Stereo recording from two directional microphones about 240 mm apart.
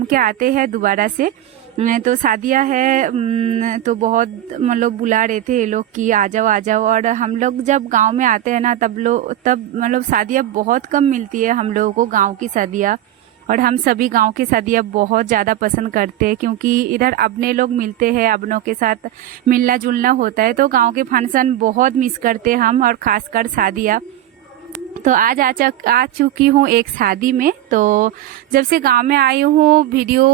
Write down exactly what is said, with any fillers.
के आते हैं दोबारा से। तो सादिया है तो बहुत मतलब बुला रहे थे ये लोग कि आ जाओ आ जाओ। और हम लोग जब गांव में आते हैं ना तब लोग तब मतलब शादियाँ बहुत कम मिलती है हम लोगों को, गांव की शादियाँ। और हम सभी गांव की शादियाँ बहुत ज़्यादा पसंद करते हैं क्योंकि इधर अपने लोग मिलते हैं, अपनों के साथ मिलना जुलना होता है। तो गांव के फंक्शन बहुत मिस करते हैं हम, और ख़ासकर शादियाँ। तो आज आ, आ चुकी हूँ एक शादी में। तो जब से गांव में आई हूँ वीडियो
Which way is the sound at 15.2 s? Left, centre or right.
Right.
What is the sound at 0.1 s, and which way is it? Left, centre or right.
Speech, right.